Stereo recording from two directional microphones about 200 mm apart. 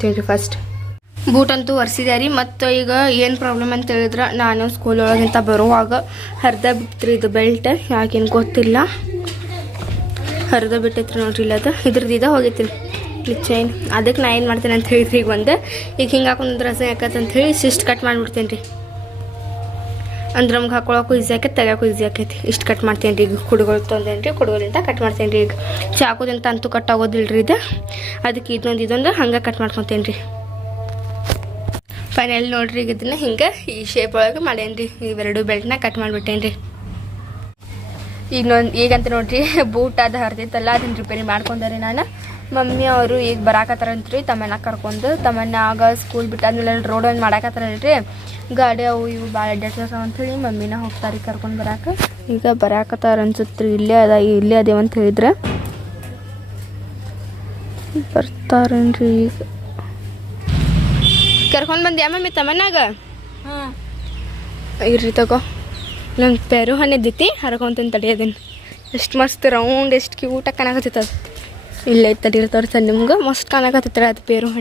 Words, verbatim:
ಹೇಳ್ರಿ first boot ಅಂತೂ ಒರೆಸಿದೆ ರೀ. ಮತ್ತು ಈಗ ಏನು ಪ್ರಾಬ್ಲಮ್ ಅಂತ ಹೇಳಿದ್ರೆ ನಾನು ಸ್ಕೂಲ್ ಒಳಗಿಂತ ಬರುವಾಗ ಹರಿದ ಬಿಡ್ತೀರಿ ಇದು ಬೆಲ್ಟ್, ಯಾಕೇನು ಗೊತ್ತಿಲ್ಲ ಹರಿದ ಬಿಟ್ಟೈತ್ರಿ ನೋಡ್ರಿ. ಇಲ್ಲ ಅದು ಇದ್ರದ್ದು ಇದು ಹೋಗೈತ್ರಿ ಈ ಚೈನ್. ಅದಕ್ಕೆ ನಾ ಏನು ಮಾಡ್ತೇನೆ ಅಂತ ಹೇಳಿದ್ರಿ ಈಗ ಒಂದು ಈಗ ಹಿಂಗೆ ಹಾಕೊಂಡು ರಸ ಯಾಕತ್ತಂತ ಹೇಳಿ ಇಷ್ಟು ಕಟ್ ಮಾಡಿಬಿಡ್ತೇನೆ ರೀ. ಅಂದ್ರೆ ನಮ್ಗೆ ಹಾಕೊಳಕ್ಕೂ ಈಸಿ ಆಕೈತಿ, ತೆಗೋಕ್ಕೂ ಈಸಿ ಆಕೈತಿ. ಇಷ್ಟು ಕಟ್ ಮಾಡ್ತೇನೆ ರೀ. ಈಗ ಕುಡುಗೋಳು ತೊಂದೇನು ರೀ, ಕುಡುಗೋಲಿಂದ ಕಟ್ ಮಾಡ್ತೇನೆ ರೀ. ಈಗ ಚಾಕುದಿಂತ ಅಂತೂ ಕಟ್ ಆಗೋದಿಲ್ಲ ರೀ ಇದು, ಅದಕ್ಕೆ ಇದೊಂದು ಇದೊಂದು ಹಂಗೆ ಕಟ್ ಮಾಡ್ಕೊತೇನೆ ರೀ. ಫೈನಲ್ ನೋಡ್ರಿ ಈಗ ಇದನ್ನ ಹಿಂಗೆ ಈ ಶೇಪ್ ಒಳಗೆ ಮಾಡೇನಿ ರೀ. ಇವೆರಡು ಬೆಲ್ಟ್ನ ಕಟ್ ಮಾಡಿಬಿಟ್ಟೇನಿ ರೀ. ಇನ್ನೊಂದು ಈಗಂತ ನೋಡ್ರಿ ಬೂಟ್ ಅದು ಹರಿದಿತ್ತಲ್ಲ ಅದನ್ನ ರಿಪೇರಿ ಮಾಡ್ಕೊಂಡೆ ರೀ ನಾನು. ಮಮ್ಮಿ ಅವರು ಈಗ ಬರಾಕತ್ತಾರಂತ್ರಿ ತಮ್ಮನ್ನ ಕರ್ಕೊಂಡು. ತಮ್ಮನ್ನ ಆಗ ಸ್ಕೂಲ್ ಬಿಟ್ಟಾದ್ಮೇಲೆ ರೋಡ್ ಒಂದು ಮಾಡಾಕತ್ತಾರಲ್ರಿ ಗಾಡಿ ಅವು ಇವು ಭಾಳ ಅಡ್ಡಾಡ್ತಾವ ಅಂಥೇಳಿ ಮಮ್ಮಿನ ಹೋಗ್ತಾರೆ ಕರ್ಕೊಂಡು ಬರಾಕ. ಈಗ ಬರಾಕತ್ತಾರ ಅನ್ಸುತ್ತೆ ರೀ. ಇಲ್ಲೇ ಅದ ಇಲ್ಲೇ ಅದೇವಂತ ಹೇಳಿದ್ರೆ ಬರ್ತಾರೇನ್ರಿ. ಈಗ ಕರ್ಕೊಂಡು ಬಂದ್ಯಾ ಮಮ್ಮಿ ತಮ್ಮನ್ನಾಗ? ಹಾಂ ಇರ್ರಿ ತಗೋ. ನನ್ನ ಪೆರು ಹಣ್ಣಿದ್ದೈತಿ ಹರ್ಕೊಂತೇನೆ ತಡಿಯೋದೇನು. ಎಷ್ಟು ಮಸ್ತ್ ರೌಂಡ್ ಎಷ್ಟು ಕ್ಯೂಟಾಗಿ ಕಾಣಕತ್ತೈತೆ ಅದು. ಇಲ್ಲೇ ತಡಿರ್ತಾವ್ರಿ ಸರ್ ನಿಮ್ಗೆ ಮಸ್ತ್ ಕಾಣಕತ್ತೈತೆ ಅದು ಪೇರು ಹಣ್ಣು.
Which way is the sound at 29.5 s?
5° right (ahead or behind).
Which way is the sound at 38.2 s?
5° right (ahead or behind).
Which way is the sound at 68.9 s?
10° left (ahead or behind).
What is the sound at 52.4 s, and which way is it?
A woman's voice, 20° left (ahead or behind).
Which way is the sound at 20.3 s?
5° right (ahead or behind).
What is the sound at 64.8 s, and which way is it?
Speech, 15° left (ahead or behind).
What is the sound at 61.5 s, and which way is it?
Speech, 20° left (ahead or behind).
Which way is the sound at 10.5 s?
5° right (ahead or behind).